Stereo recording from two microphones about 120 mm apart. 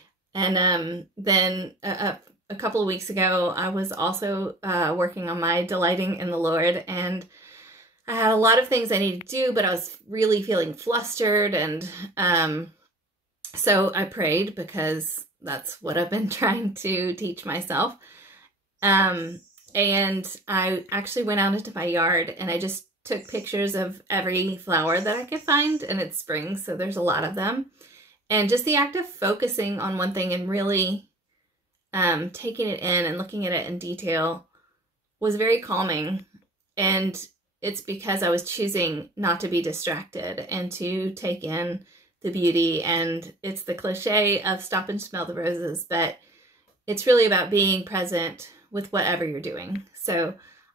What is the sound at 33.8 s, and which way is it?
Speech, 25° right (ahead or behind).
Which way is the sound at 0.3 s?
30° right (ahead or behind).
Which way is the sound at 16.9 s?
20° right (ahead or behind).